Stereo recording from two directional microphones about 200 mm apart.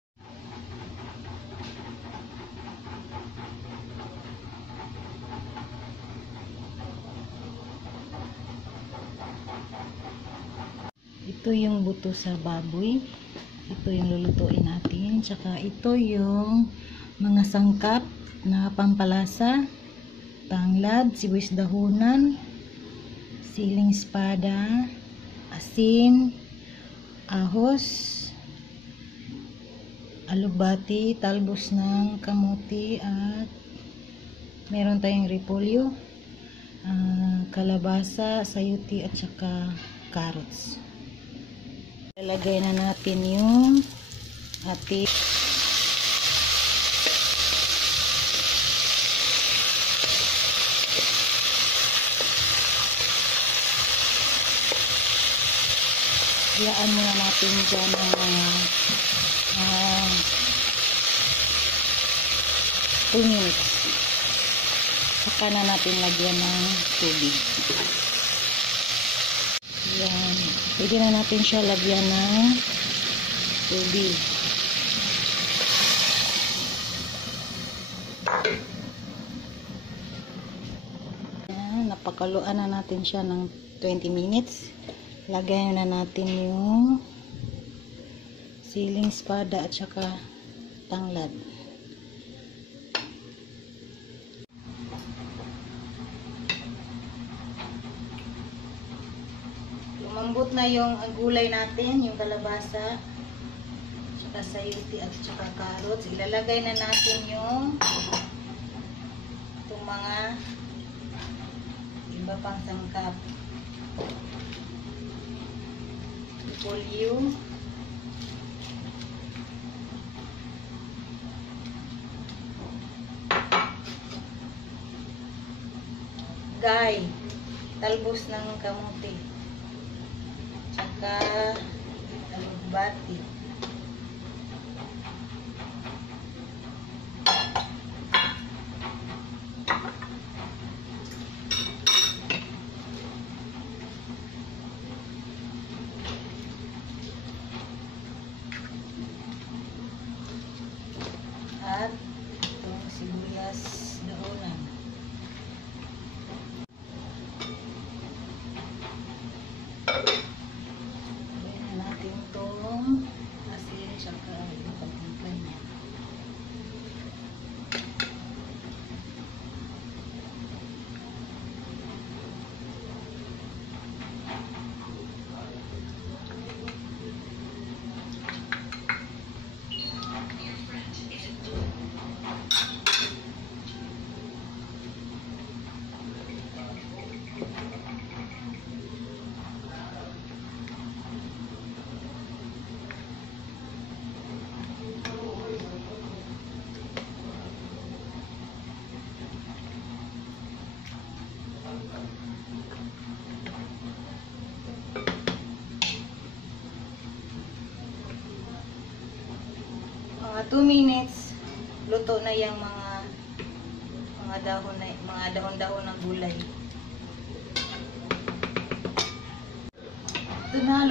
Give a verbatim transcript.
Ito yung buto sa baboy. Ito yung lulutuin natin. Tsaka ito yung mga sangkap na pampalasa. Tanglad, sibuyas dahunan, siling espada, asin, ahos, alubati, talbos ng kamuti, at meron tayong repolyo, uh, kalabasa, sayuti, at saka carrots. Lalagay na natin yung ating ilaan muna natin dyan ang mga uh, two minutes. Saka na natin lagyan ng tubig. Yan. Pwede na natin siya lagyan ng tubig. Yan. Napakaluan na natin siya ng twenty minutes. Lagyan na natin yung siling espada at saka tanglad. Lumambot na yung gulay natin, yung kalabasa, saka sayuti at saka carrots. Ilalagay na natin yung itong mga iba pang sangkap. Repolyo, gay, talbos ng kamuti, tsaka alubati, at itong sibuyas dahunan. Lagyan na natin itong asin tsaka yung pagtimpla niya. two minutes, luto na yung mga mga dahon na, mga dahon-dahon ng gulay. Ito na.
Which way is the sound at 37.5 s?
10° left (ahead or behind).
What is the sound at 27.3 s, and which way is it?
Speech, 5° left (ahead or behind).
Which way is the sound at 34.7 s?
5° left (ahead or behind).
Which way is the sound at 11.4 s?
10° left (ahead or behind).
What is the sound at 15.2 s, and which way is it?
Speech, 10° left (ahead or behind).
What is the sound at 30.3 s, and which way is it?
Speech, 5° left (ahead or behind).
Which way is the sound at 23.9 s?
5° left (ahead or behind).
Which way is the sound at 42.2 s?
30° left (ahead or behind).